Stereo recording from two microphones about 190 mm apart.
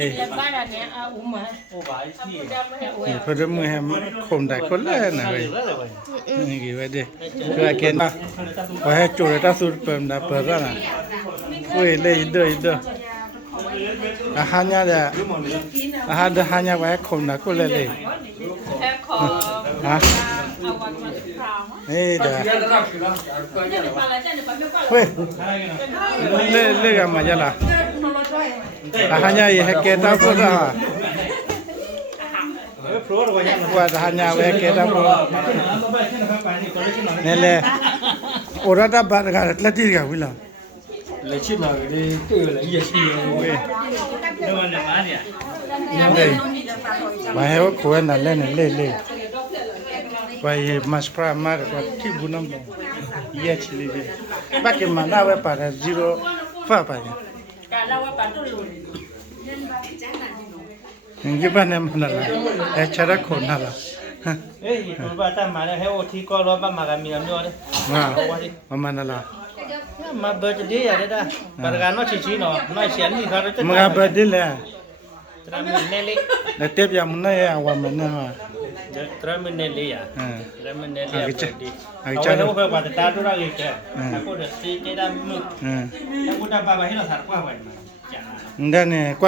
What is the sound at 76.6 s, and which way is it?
Speech, 10° left (ahead or behind).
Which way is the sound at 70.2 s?
5° left (ahead or behind).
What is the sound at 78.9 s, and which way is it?
Speech, 5° left (ahead or behind).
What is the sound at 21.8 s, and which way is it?
A man's voice, 20° left (ahead or behind).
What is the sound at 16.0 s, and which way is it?
A man's voice, 5° left (ahead or behind).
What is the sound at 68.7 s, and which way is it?
Speech, 10° left (ahead or behind).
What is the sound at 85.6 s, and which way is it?
Speech, 5° left (ahead or behind).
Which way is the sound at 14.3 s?
20° left (ahead or behind).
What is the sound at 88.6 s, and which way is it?
Speech, 5° left (ahead or behind).